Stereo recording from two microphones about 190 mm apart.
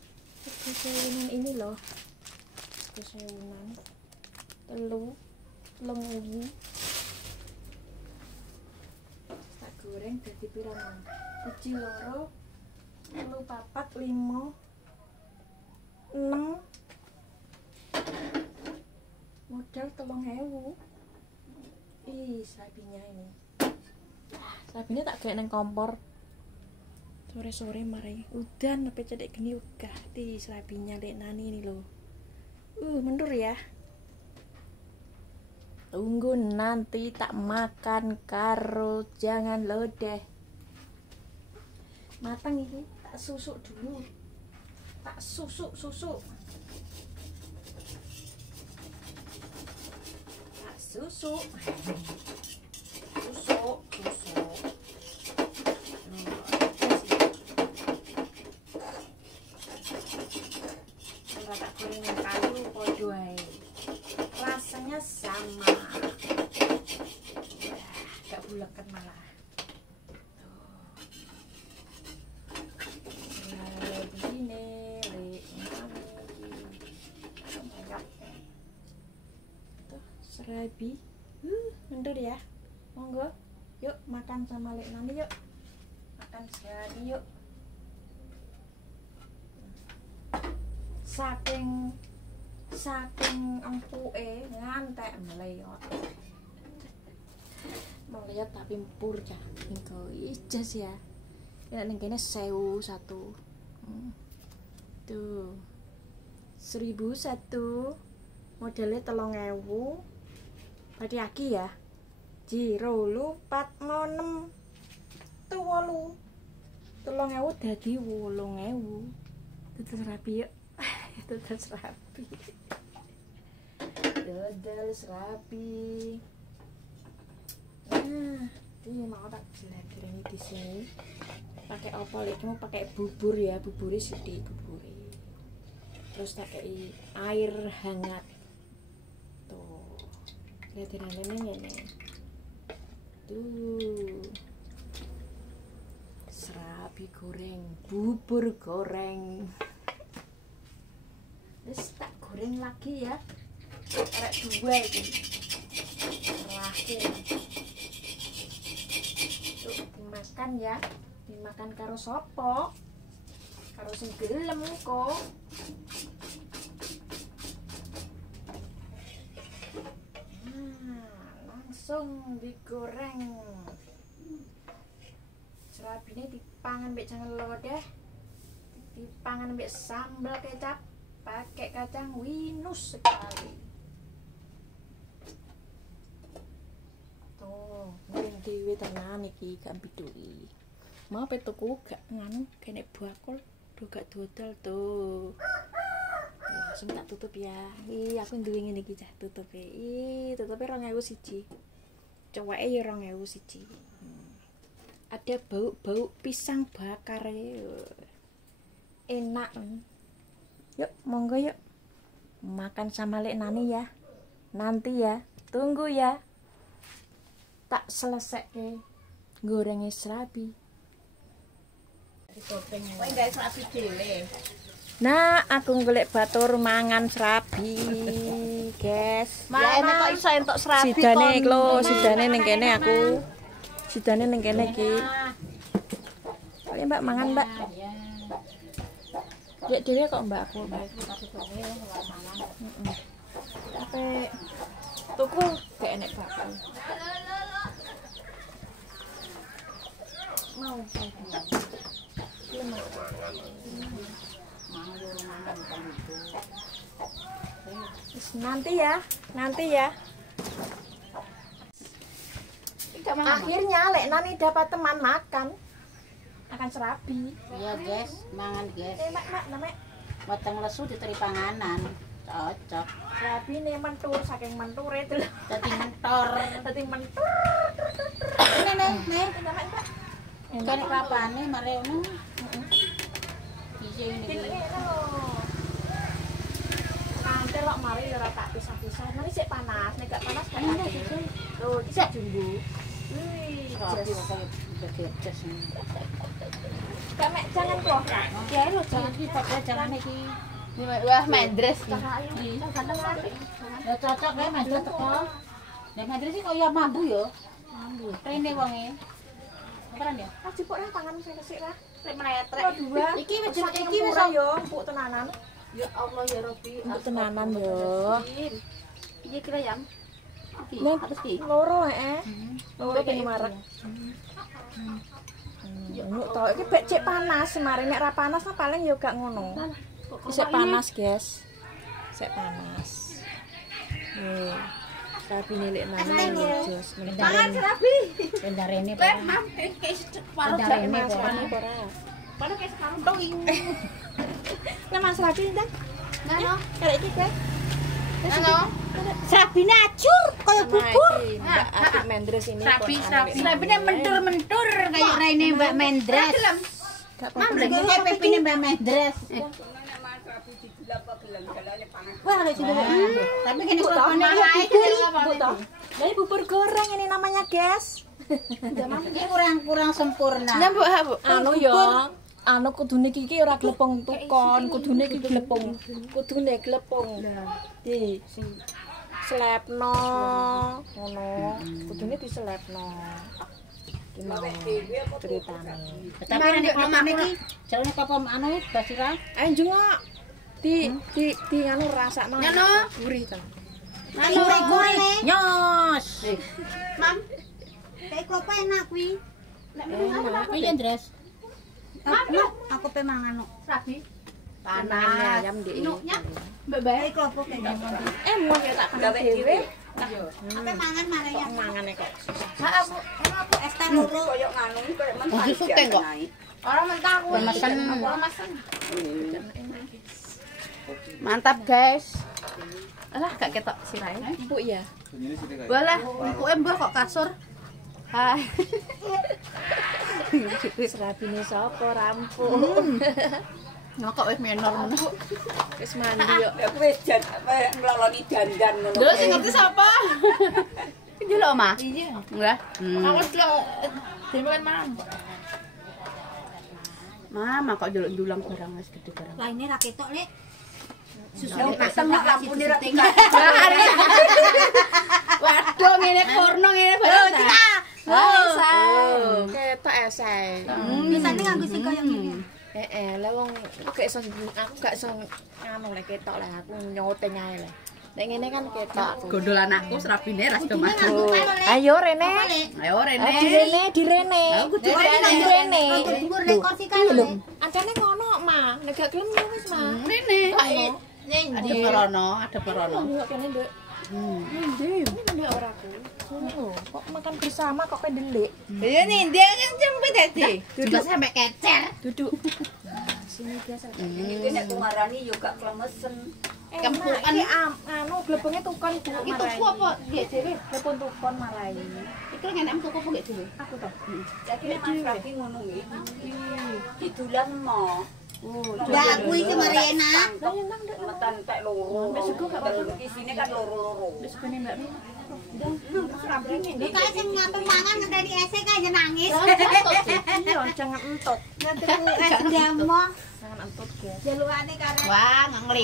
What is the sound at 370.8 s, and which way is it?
Chicken, centre (ahead or behind).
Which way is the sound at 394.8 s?
10° right (ahead or behind).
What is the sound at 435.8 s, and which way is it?
A woman's voice, 45° right (ahead or behind).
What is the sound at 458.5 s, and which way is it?
Child singing, 25° left (ahead or behind).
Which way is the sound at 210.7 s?
15° left (ahead or behind).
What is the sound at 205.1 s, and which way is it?
Speech, 40° left (ahead or behind).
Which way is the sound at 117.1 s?
15° left (ahead or behind).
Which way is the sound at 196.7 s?
45° left (ahead or behind).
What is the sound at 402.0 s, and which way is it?
Speech, 60° left (ahead or behind).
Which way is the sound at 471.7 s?
5° right (ahead or behind).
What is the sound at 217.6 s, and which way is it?
Speech, 20° left (ahead or behind).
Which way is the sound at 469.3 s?
65° left (ahead or behind).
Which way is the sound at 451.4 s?
40° right (ahead or behind).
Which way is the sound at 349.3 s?
40° left (ahead or behind).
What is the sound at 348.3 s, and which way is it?
A woman's voice, 20° left (ahead or behind).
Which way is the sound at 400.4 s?
30° left (ahead or behind).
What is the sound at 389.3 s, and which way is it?
Speech, 45° right (ahead or behind).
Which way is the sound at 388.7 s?
15° left (ahead or behind).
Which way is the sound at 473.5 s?
20° right (ahead or behind).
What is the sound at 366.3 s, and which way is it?
Speech, 20° right (ahead or behind).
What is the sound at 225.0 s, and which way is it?
Speech, 5° left (ahead or behind).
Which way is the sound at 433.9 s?
20° left (ahead or behind).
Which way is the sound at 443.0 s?
40° left (ahead or behind).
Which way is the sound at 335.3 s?
40° right (ahead or behind).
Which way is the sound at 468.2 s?
35° right (ahead or behind).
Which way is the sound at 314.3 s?
15° right (ahead or behind).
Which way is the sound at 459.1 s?
50° right (ahead or behind).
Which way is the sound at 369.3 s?
20° left (ahead or behind).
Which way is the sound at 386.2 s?
40° left (ahead or behind).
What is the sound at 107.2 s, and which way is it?
Speech, 15° left (ahead or behind).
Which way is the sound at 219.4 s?
20° left (ahead or behind).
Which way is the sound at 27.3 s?
35° left (ahead or behind).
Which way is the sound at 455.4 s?
25° left (ahead or behind).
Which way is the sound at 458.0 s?
25° left (ahead or behind).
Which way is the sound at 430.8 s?
15° left (ahead or behind).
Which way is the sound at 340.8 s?
35° right (ahead or behind).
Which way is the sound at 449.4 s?
40° right (ahead or behind).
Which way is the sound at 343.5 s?
45° right (ahead or behind).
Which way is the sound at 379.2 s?
30° right (ahead or behind).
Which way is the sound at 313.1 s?
20° left (ahead or behind).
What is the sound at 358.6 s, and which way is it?
Speech, 25° left (ahead or behind).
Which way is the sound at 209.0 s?
40° left (ahead or behind).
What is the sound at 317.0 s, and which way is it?
A woman's voice, 30° right (ahead or behind).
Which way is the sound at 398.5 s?
65° left (ahead or behind).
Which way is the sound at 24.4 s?
20° left (ahead or behind).